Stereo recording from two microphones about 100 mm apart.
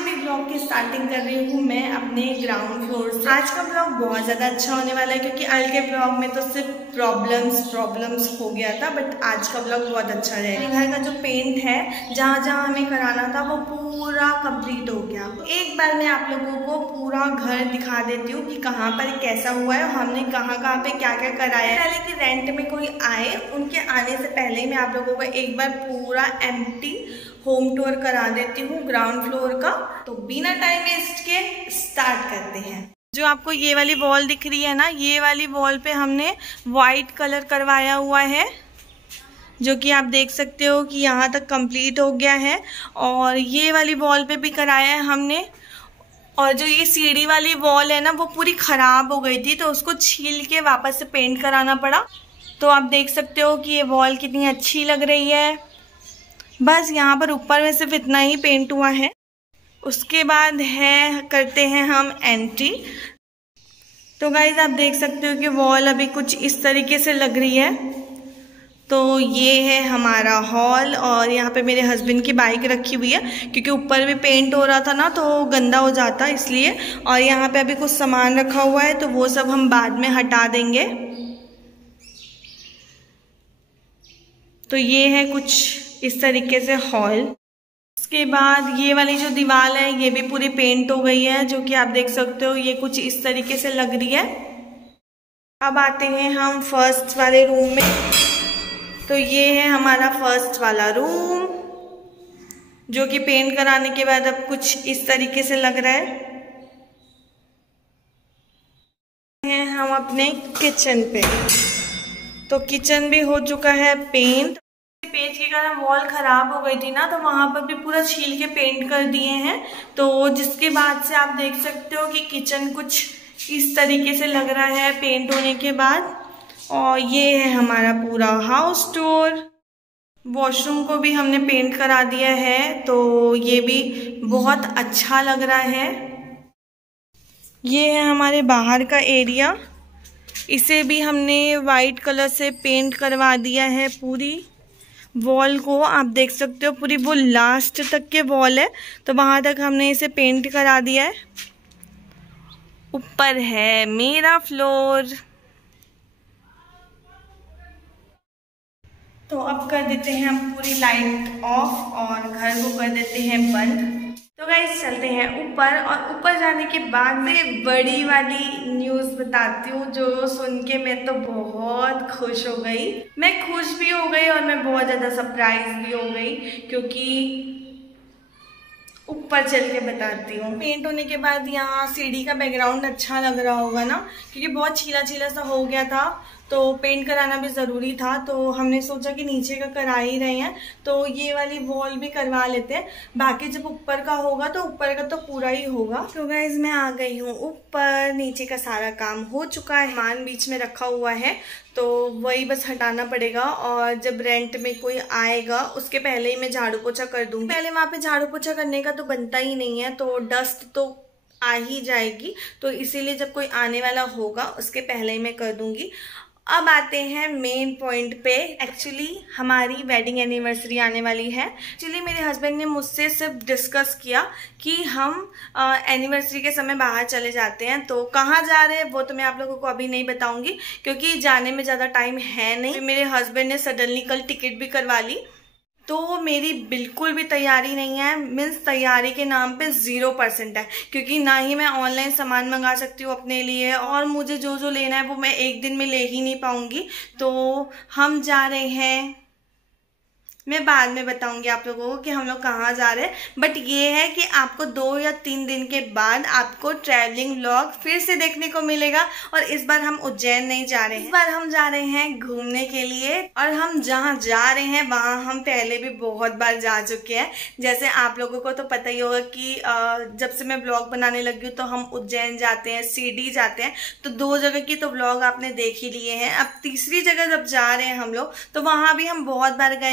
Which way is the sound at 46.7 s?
10° left (ahead or behind).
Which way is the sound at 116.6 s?
20° left (ahead or behind).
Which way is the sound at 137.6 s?
30° left (ahead or behind).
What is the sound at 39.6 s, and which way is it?
Speech, 10° left (ahead or behind).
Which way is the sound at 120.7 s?
10° left (ahead or behind).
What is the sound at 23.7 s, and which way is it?
Speech, 15° left (ahead or behind).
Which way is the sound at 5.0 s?
10° left (ahead or behind).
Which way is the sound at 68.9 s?
Centre (ahead or behind).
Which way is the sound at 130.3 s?
Centre (ahead or behind).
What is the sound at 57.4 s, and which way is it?
A woman's voice, 10° left (ahead or behind).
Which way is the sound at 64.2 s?
35° left (ahead or behind).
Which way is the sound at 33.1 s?
10° left (ahead or behind).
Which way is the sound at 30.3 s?
5° left (ahead or behind).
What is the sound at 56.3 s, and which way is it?
A woman's voice, 30° left (ahead or behind).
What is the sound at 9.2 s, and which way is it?
A woman's voice, 10° left (ahead or behind).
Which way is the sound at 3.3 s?
10° left (ahead or behind).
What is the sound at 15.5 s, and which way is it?
A woman's voice, 5° left (ahead or behind).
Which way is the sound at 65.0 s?
25° left (ahead or behind).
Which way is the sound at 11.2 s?
15° left (ahead or behind).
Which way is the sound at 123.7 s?
10° left (ahead or behind).